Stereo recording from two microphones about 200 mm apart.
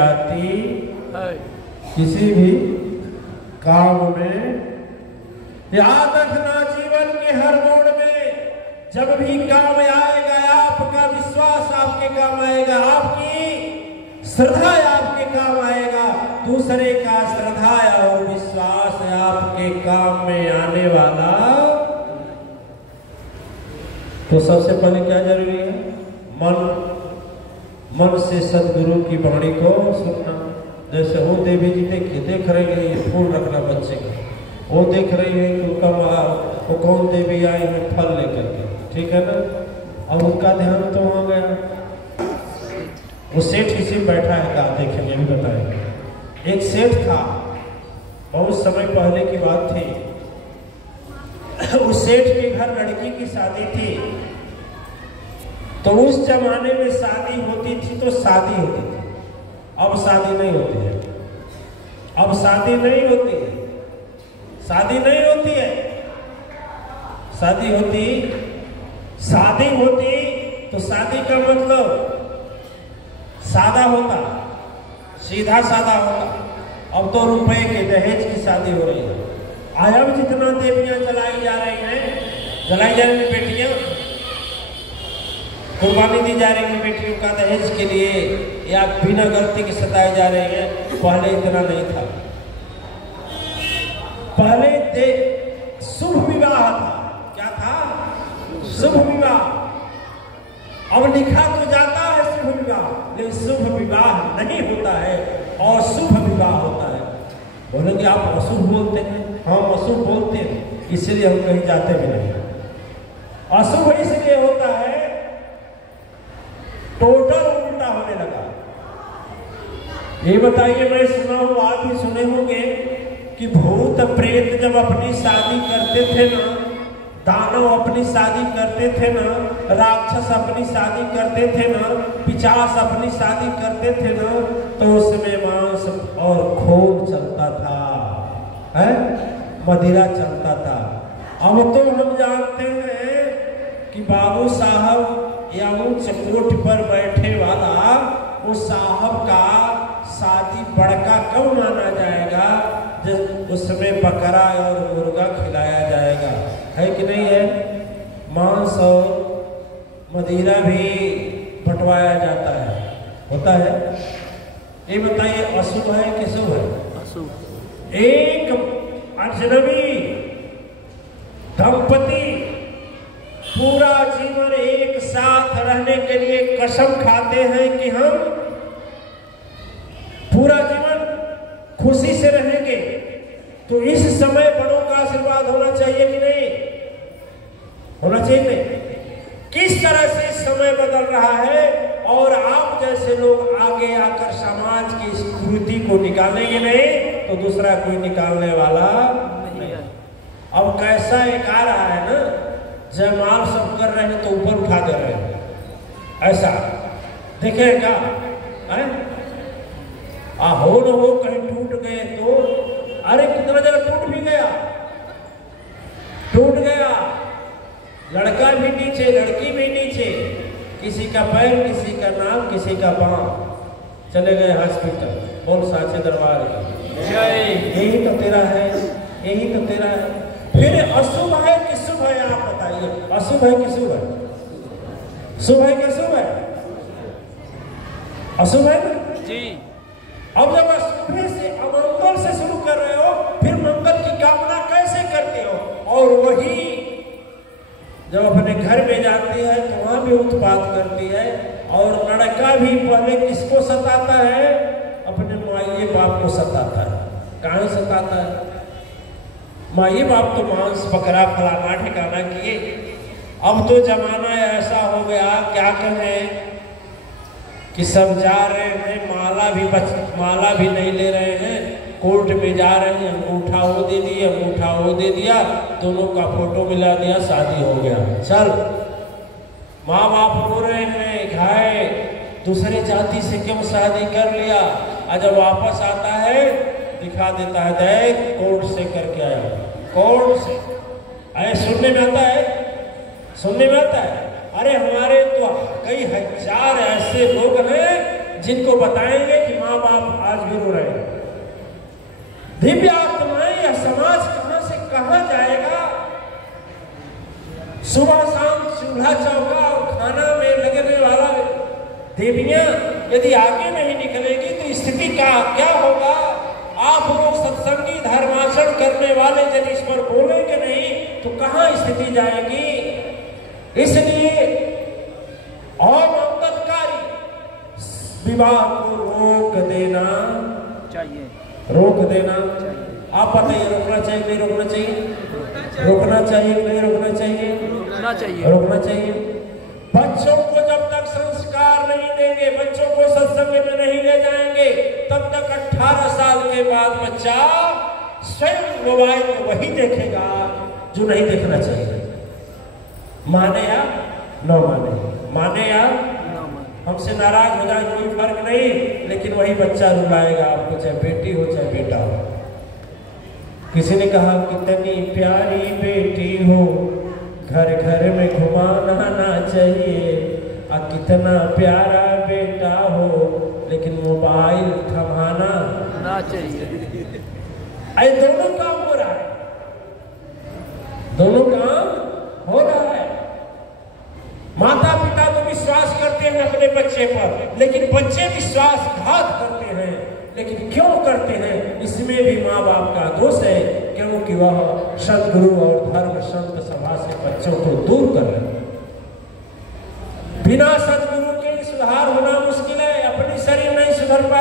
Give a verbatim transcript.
किसी भी काम में याद रखना, जीवन के हर मोड़ में जब भी काम आएगा आपका विश्वास आपके काम आएगा, आपकी श्रद्धा आपके काम आएगा, दूसरे का श्रद्धा और विश्वास आपके काम में आने वाला। तो सबसे पहले क्या जरूरी है? मन मन से सदगुरु की वाणी को सुनना। जैसे वो देवी जी देख देख रही है फूल रखना बच्चे का, वो देख रही है कि वो कौन देवी आई है फल लेकर के, ठीक है ना। अब उसका ध्यान तो हो गया, वो सेठ किसी बैठा है का देखेंगे भी बताएंगे। एक सेठ था, बहुत समय पहले की बात थी। उस सेठ के घर लड़की की शादी थी, तो उस जमाने में शादी होती थी तो शादी होती थी, अब शादी नहीं होती है। अब शादी नहीं होती है, शादी नहीं होती है। शादी होती शादी होती तो शादी का मतलब सादा होता, सीधा सादा होता। अब तो रुपए के दहेज की शादी हो रही है। अब जितना देवियां जलाई जा रही हैं, जलाई जा रही बेटियां कुर्बानी दी जा रही है बेटियों का दहेज के लिए, या बिना गलती के सताए जा रहे हैं। पहले इतना नहीं था। पहले दे शुभ विवाह था। क्या था? शुभ विवाह। अब लिखा तो जाता है शुभ विवाह, लेकिन शुभ विवाह नहीं होता है, अशुभ विवाह होता है। बोलेंगे आप अशुभ बोलते हैं। हम अशुभ बोलते हैं, इसलिए हम कहीं जाते भी नहीं। अशुभ इसलिए होता है, टोटल उल्टा होने लगा। ये बताइए, मैं सुना हूं, आप भी सुने होंगे कि भूत प्रेत जब अपनी शादी करते थे ना, दानव अपनी शादी करते थे ना, राक्षस अपनी शादी करते थे ना, पिशाच अपनी शादी करते थे ना, तो उसमें मांस और खून चलता था, है मदिरा चलता था। अब तो हम जानते हैं कि बाबू साहब या उच्च कोट पर बैठे वाला वो साहब का शादी बड़का कब माना जाएगा? जब उसमें बकरा और मुर्गा खिलाया जाएगा, है कि नहीं है? मांस और मदिरा भी बंटवाया जाता है, होता है। ये बताइए अशुभ है कि शुभ है? अशुभ। एक अजनबी दंपति पूरा जीवन एक साथ रहने के लिए कसम खाते हैं कि हम पूरा जीवन खुशी से रहेंगे, तो इस समय बड़ों का आशीर्वाद होना चाहिए कि नहीं? होना चाहिए नहीं? किस तरह से समय बदल रहा है, और आप जैसे लोग आगे आकर समाज की स्थिति को निकालेंगे नहीं तो दूसरा कोई निकालने वाला नहीं है। अब कैसा एक आ रहा है ना, जयमाल सब कर रहे हैं तो ऊपर उठा दे रहे हैं, ऐसा देखे क्या? आ हो न हो कहीं टूट गए तो, अरे कितना जगह टूट भी गया। टूट गया, लड़का भी नीचे, लड़की भी नीचे, किसी का पैर, किसी का नाम, किसी का पांव, चले गए हॉस्पिटल। बोल साचे दरबार यही तो तेरा है, यही तो तेरा है। फिर अशुभ है कि शुभ है, आप बताइए, अशुभ है कि शुभ है? शुभ है कि शुभ है? अशुभ है ना जी। अब जब अशुभ से अमंगल से शुरू कर रहे हो, फिर मंगल की कामना कैसे करते हो? और वही जब अपने घर में जाती है तो वहां भी उत्पात करती है। और लड़का भी पहले किसको सताता है? अपने माई बाप को सताता है। कहाँ सताता है? माई बाप तो मांस बकरा फलाना ठिकाना किए। अब तो जमाना ऐसा हो गया, क्या कहें, कि सब जा रहे हैं, माला भी बच माला भी नहीं ले रहे हैं, कोर्ट में जा रहे हैं, अंगूठा वो दे दिया, अंगूठा वो दे दिया, दोनों का फोटो मिला दिया, शादी हो गया। चल, माँ बाप रो रहे हैं, खाए दूसरे जाति से क्यों शादी कर लिया? और जब वापस आता है दिखा देता है, देख कोर्ट से करके आया, कोर्ट से। अरे सुनने में आता है, सुनने में आता है। अरे हमारे तो कई हजार ऐसे लोग हैं जिनको बताएंगे कि माँ बाप आज भी रो रहे हैं। दिव्य आत्माएं, यह समाज कहां से कहां जाएगा? सुबह शाम चूल्हा चौका और खाना में लगने वाला देवियां यदि आगे नहीं निकलेगी तो स्थिति का क्या होगा? आप लोग सत्संगी धर्माचरण करने वाले यदि इस पर बोलेंगे नहीं तो कहां स्थिति जाएगी? इसलिए अमंगलकारी विवाह को रोक देना चाहिए, रोक देना चाहिए। आप बताइए, रोकना चाहिए नहीं रोकना चाहिए? रोकना चाहिए नहीं रोकना चाहिए? रोकना चाहिए, रोकना चाहिए। बच्चों को जब तक संस्कार नहीं देंगे, बच्चों को सत्संग में नहीं ले जाएंगे, तब तक अठारह साल के बाद बच्चा स्वयं मोबाइल में वही देखेगा जो नहीं देखना चाहिए। माने या न माने, माने या हमसे नाराज हो जाए कोई फर्क नहीं, लेकिन वही बच्चा रुलाएगा आपको, चाहे बेटी हो चाहे बेटा हो। किसी ने कहा कितनी प्यारी बेटी हो, घर घर में घुमाना ना चाहिए, और कितना प्यारा बेटा हो, लेकिन मोबाइल थमाना ना चाहिए। अरे दोनों काम हो रहा है, दोनों काम हो रहा है। माता पिता तो विश्वास करते हैं अपने बच्चे पर, लेकिन बच्चे विश्वासघात करते हैं। लेकिन क्यों करते हैं? इसमें भी माँ बाप का दोष है, क्योंकि वह सदगुरु और धर्म संत सभा से बच्चों को दूर कर रहे हैं। बिना सदगुरु के सुधार होना मुश्किल है, अपनी शरीर नहीं सुधर पाए।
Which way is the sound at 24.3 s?
60° left (ahead or behind).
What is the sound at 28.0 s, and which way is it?
Speech, 60° left (ahead or behind).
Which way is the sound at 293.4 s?
60° left (ahead or behind).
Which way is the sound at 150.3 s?
60° left (ahead or behind).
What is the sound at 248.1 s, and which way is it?
A man's voice, 60° left (ahead or behind).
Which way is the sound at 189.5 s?
70° left (ahead or behind).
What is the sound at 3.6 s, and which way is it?
Chant, 60° left (ahead or behind).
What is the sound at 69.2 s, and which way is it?
A man's voice, 55° left (ahead or behind).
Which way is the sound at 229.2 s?
60° left (ahead or behind).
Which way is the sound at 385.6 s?
65° left (ahead or behind).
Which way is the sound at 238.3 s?
60° left (ahead or behind).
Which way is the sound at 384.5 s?
60° left (ahead or behind).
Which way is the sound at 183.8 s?
60° left (ahead or behind).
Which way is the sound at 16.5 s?
60° left (ahead or behind).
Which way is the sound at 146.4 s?
60° left (ahead or behind).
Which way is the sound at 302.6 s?
60° left (ahead or behind).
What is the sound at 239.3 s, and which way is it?
A man's voice, centre (ahead or behind).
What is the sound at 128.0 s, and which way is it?
Speech, 60° left (ahead or behind).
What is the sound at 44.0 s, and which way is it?
Speech, 60° left (ahead or behind).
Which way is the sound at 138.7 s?
60° left (ahead or behind).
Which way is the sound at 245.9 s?
60° left (ahead or behind).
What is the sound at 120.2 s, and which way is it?
Speech, 55° left (ahead or behind).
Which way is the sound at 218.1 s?
60° left (ahead or behind).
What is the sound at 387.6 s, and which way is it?
A man's voice, 60° left (ahead or behind).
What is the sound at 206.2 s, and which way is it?
A man's voice, 65° left (ahead or behind).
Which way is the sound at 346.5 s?
65° left (ahead or behind).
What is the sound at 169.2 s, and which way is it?
A man's voice, 60° left (ahead or behind).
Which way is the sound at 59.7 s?
60° left (ahead or behind).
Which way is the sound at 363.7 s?
60° left (ahead or behind).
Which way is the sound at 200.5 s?
60° left (ahead or behind).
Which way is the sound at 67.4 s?
60° left (ahead or behind).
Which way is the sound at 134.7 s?
60° left (ahead or behind).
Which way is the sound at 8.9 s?
60° left (ahead or behind).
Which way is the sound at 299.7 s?
60° left (ahead or behind).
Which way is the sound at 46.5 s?
60° left (ahead or behind).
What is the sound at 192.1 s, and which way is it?
A man's voice, 60° left (ahead or behind).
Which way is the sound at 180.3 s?
60° left (ahead or behind).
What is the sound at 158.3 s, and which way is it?
A man's voice, 60° left (ahead or behind).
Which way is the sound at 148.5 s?
60° left (ahead or behind).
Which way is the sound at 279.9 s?
65° left (ahead or behind).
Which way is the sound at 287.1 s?
60° left (ahead or behind).